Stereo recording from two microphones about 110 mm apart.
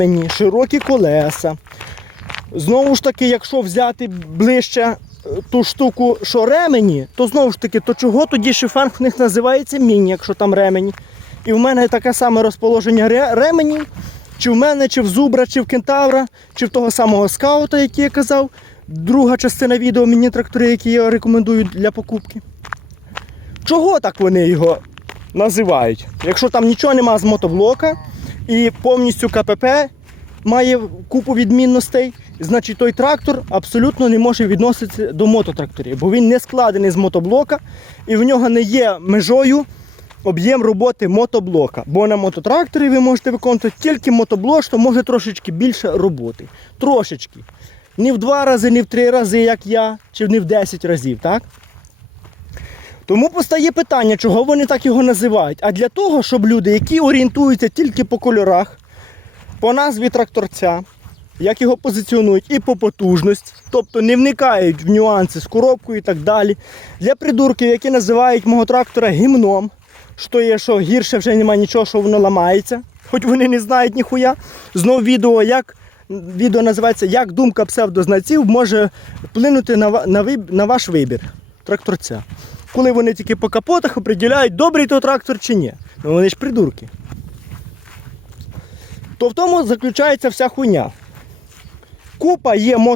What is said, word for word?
широкі колеса. Знову ж таки, якщо взяти ближче ту штуку, що ремені, то знову ж таки, то чого тоді шифенг в них називається міні, якщо там ремені? І в мене таке саме розположення ременів, чи в мене, чи в Зубра, чи в Кентавра, чи в того самого Скаута, який я казав. Друга частина відео міні-трактори, які я рекомендую для покупки. Чого так вони його називають? Якщо там нічого нема з мотоблока і повністю КПП має купу відмінностей, значить той трактор абсолютно не може відноситися до мототракторів, бо він не складений з мотоблока і в нього не є межою об'єм роботи мотоблока. Бо на мототракторі ви можете виконувати тільки мотоблок, що може трошечки більше роботи. Трошечки. Не в два рази, не в три рази, як я, чи не в десять разів, так? Тому постає питання, чого вони так його називають. А для того, щоб люди, які орієнтуються тільки по кольорах, по назві тракторця, як його позиціонують, і по потужності, тобто не вникають в нюанси з коробкою і так далі. Для придурків, які називають мого трактора гімном, що є, що гірше вже немає нічого, що воно ламається, хоч вони не знають ніхуя. Знову відео, як, відео називається «Як думка псевдознавців може вплинути на, на, на ваш вибір тракторця». Коли вони тільки по капотах определяють, добрий то трактор чи ні. Ну вони ж придурки. То в тому заключається вся хуйня. Купа є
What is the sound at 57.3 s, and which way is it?
Speech, 30° left (ahead or behind).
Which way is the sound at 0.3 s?
35° left (ahead or behind).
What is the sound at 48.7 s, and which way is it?
Speech, 35° left (ahead or behind).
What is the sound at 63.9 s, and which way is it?
Speech, 5° left (ahead or behind).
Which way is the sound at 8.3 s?
15° left (ahead or behind).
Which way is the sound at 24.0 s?
30° left (ahead or behind).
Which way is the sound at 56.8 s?
15° left (ahead or behind).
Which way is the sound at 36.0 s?
40° left (ahead or behind).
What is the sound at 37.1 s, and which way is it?
Speech, 45° left (ahead or behind).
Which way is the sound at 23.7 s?
40° left (ahead or behind).